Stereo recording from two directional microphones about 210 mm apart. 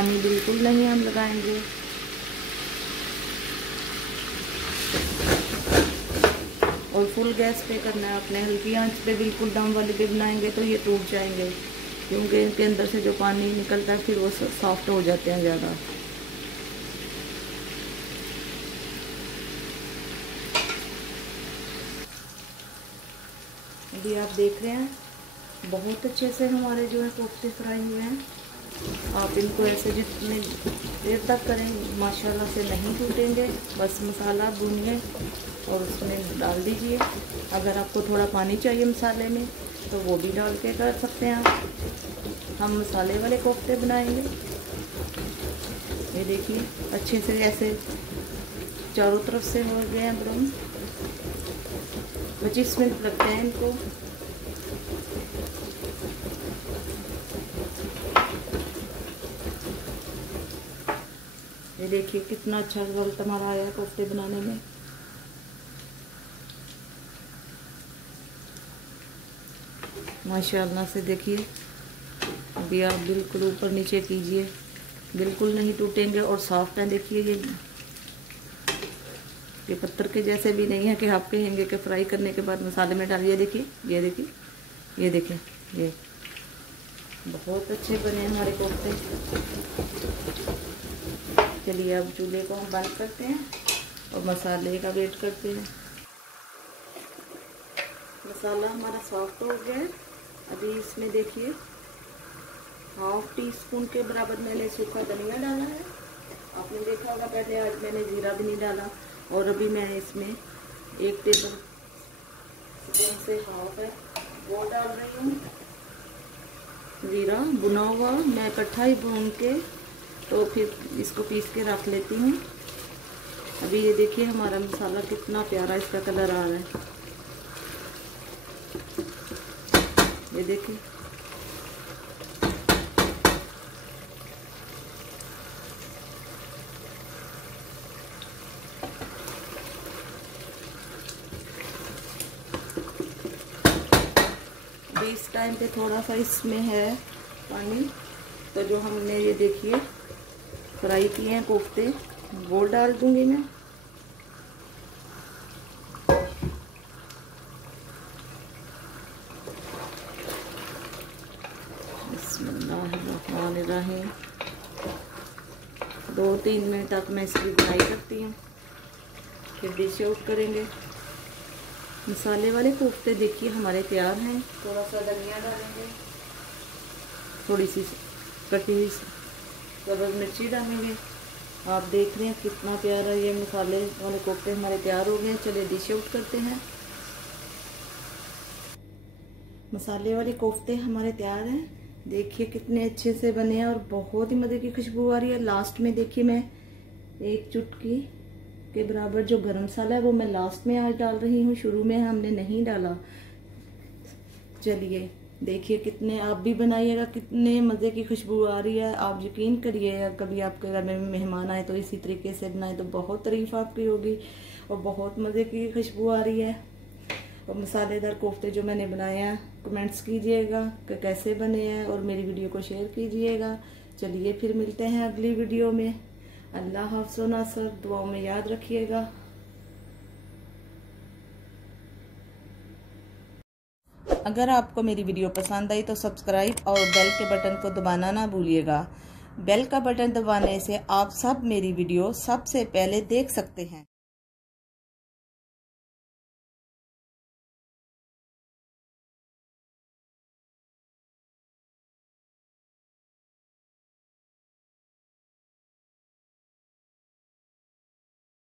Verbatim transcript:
पानी बिल्कुल नहीं हम लगाएंगे। और फुल गैस पे करना है अपने, हल्की आंच पे बिल्कुल दम वाले पे बनाएंगे तो ये टूट जाएंगे, क्योंकि इनके अंदर से जो पानी निकलता है फिर वो सॉफ्ट हो जाते हैं ज़्यादा। अभी आप देख रहे हैं बहुत अच्छे से हमारे जो है कोफ्ते फ्राई हुए हैं। आप इनको ऐसे जितने देर तक करें माशाल्लाह से नहीं टूटेंगे। बस मसाला भूनिए और उसमें डाल दीजिए। अगर आपको थोड़ा पानी चाहिए मसाले में तो वो भी डाल के कर सकते हैं आप। हम मसाले वाले कोफ्ते बनाएंगे। ये देखिए अच्छे से ऐसे चारों तरफ से हो गए हैं ब्राउन। पच्चीस मिनट लगते हैं इनको। ये देखिए कितना अच्छा रिजल्ट हमारा आया है कोफ्ते बनाने में। माशाल्लाह से देखिए। अभी आप बिल्कुल ऊपर नीचे कीजिए, बिल्कुल नहीं टूटेंगे और सॉफ्ट हैं। देखिए ये ये पत्थर के जैसे भी नहीं है कि आप कहेंगे कि फ्राई करने के बाद मसाले में डालिए। देखिए ये देखिए ये देखिए ये बहुत अच्छे बने हमारे कोफ्ते। चलिए अब चूल्हे को हम बंद करते हैं और मसाले का वेट करते हैं। मसाला हमारा सॉफ्ट हो गया है। अभी इसमें देखिए हाफ टी स्पून के बराबर मैंने सूखा धनिया डाला है। आपने देखा होगा पहले, आज मैंने जीरा भी नहीं डाला। और अभी मैं इसमें एक टेबल स्पून से हाफ है वो डाल रही हूँ जीरा भुना हुआ। मैं इकट्ठा ही भून के तो फिर इसको पीस के रख लेती हूँ। अभी ये देखिए हमारा मसाला कितना प्यारा इसका कलर आ रहा है। ये देखिए इस टाइम पे थोड़ा सा इसमें है पानी, तो जो हमने ये देखिए फ्राई किए हैं कोफ्ते वो डाल दूंगी मैं। बिस्मिल्लाहिर्रहमानिर्रहीम। दो तीन मिनट तक मैं इसकी फ्राई करती हूँ, फिर डिश आउट करेंगे। मसाले वाले कोफ्ते देखिए हमारे तैयार हैं। थोड़ा सा धनिया डालेंगे, थोड़ी सी कटी हुई सब्ज़ मिर्ची डालेंगे। आप देख रहे हैं कितना प्यारा ये मसाले वाले कोफ्ते हमारे तैयार हो गए। चलिए डिश आउट करते हैं। मसाले वाले कोफ्ते हमारे तैयार हैं। देखिए कितने अच्छे से बने हैं और बहुत ही मज़े की खुशबू आ रही है। लास्ट में देखिए मैं एक चुटकी के बराबर जो गरम मसाला है वो मैं लास्ट में आज डाल रही हूँ, शुरू में हमने नहीं डाला। चलिए देखिए कितने, आप भी बनाइएगा, कितने मज़े की खुशबू आ रही है। आप यकीन करिए कभी आपके घर में मेहमान आए तो इसी तरीके से बनाए तो बहुत तारीफ आपकी होगी और बहुत मज़े की खुशबू आ रही है। और मसालेदार कोफ्ते जो मैंने बनाए हैं कमेंट्स कीजिएगा कि कैसे बने हैं और मेरी वीडियो को शेयर कीजिएगा। चलिए फिर मिलते हैं अगली वीडियो में। अल्लाह हाफ़िज़ नासर, दुआओं में याद रखिएगा। अगर आपको मेरी वीडियो पसंद आई तो सब्सक्राइब और बेल के बटन को दबाना ना भूलिएगा। बेल का बटन दबाने से आप सब मेरी वीडियो सबसे पहले देख सकते हैं।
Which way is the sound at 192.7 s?
45° right (ahead or behind).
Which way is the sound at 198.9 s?
45° right (ahead or behind).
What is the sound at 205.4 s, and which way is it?
Speech, 35° right (ahead or behind).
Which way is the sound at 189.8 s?
35° right (ahead or behind).